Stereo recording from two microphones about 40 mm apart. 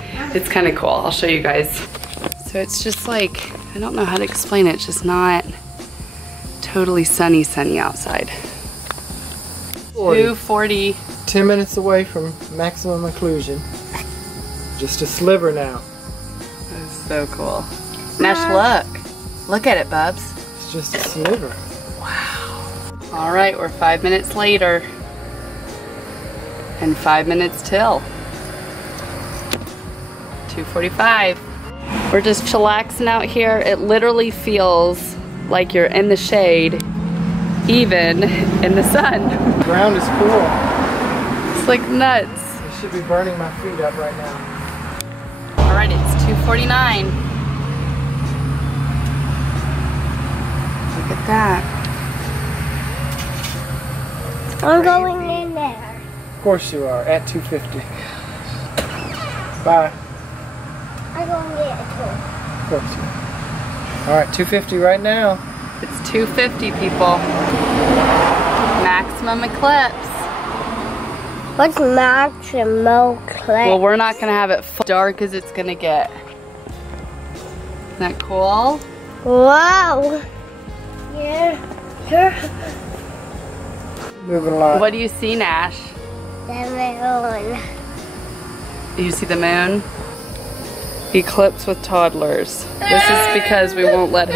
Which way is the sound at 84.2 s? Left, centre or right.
Left.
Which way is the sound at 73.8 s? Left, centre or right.
Left.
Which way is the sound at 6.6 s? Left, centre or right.
Centre.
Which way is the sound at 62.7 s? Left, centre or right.
Left.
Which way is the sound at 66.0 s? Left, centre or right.
Centre.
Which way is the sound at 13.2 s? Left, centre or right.
Left.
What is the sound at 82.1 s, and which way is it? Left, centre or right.
Speech, left.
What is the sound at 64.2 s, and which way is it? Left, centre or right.
Speech, right.